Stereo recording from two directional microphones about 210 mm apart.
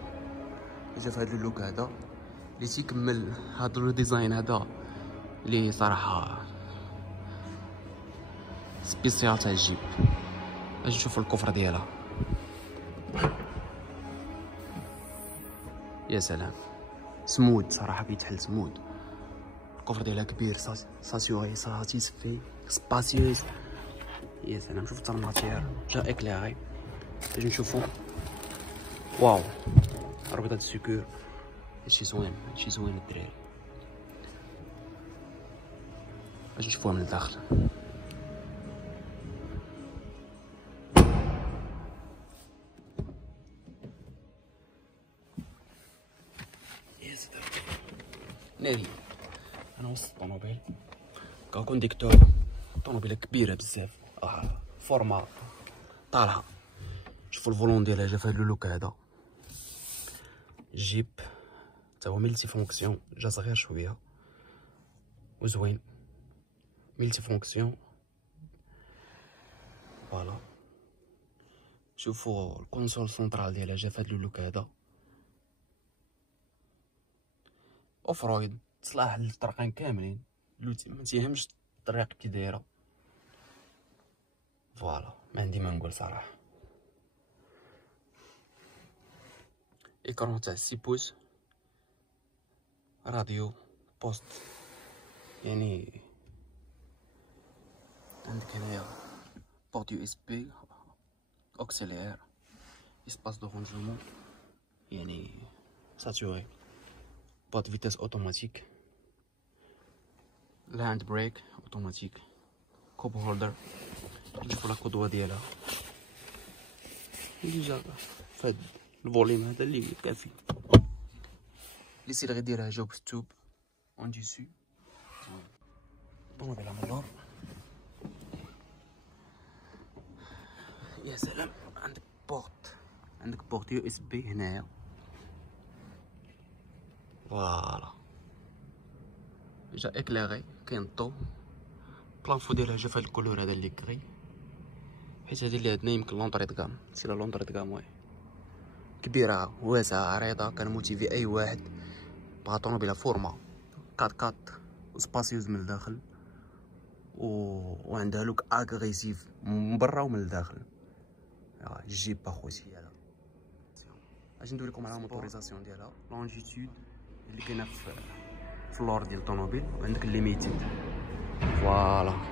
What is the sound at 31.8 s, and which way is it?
Speech, 20° right (ahead or behind).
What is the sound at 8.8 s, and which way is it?
Speech, 20° right (ahead or behind).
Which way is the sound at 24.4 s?
10° right (ahead or behind).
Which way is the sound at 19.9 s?
25° right (ahead or behind).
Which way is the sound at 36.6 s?
20° right (ahead or behind).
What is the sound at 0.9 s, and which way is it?
Speech, 15° right (ahead or behind).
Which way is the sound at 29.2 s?
5° right (ahead or behind).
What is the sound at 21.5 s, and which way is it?
Speech, 15° right (ahead or behind).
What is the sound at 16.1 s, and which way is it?
Speech, 20° right (ahead or behind).